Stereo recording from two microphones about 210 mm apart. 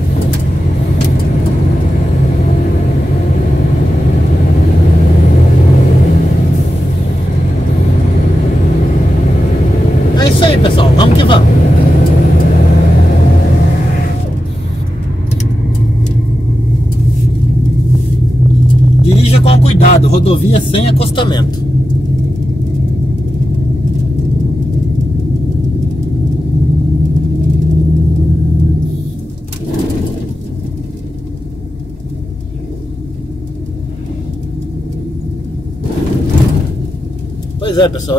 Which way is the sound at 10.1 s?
20° left (ahead or behind).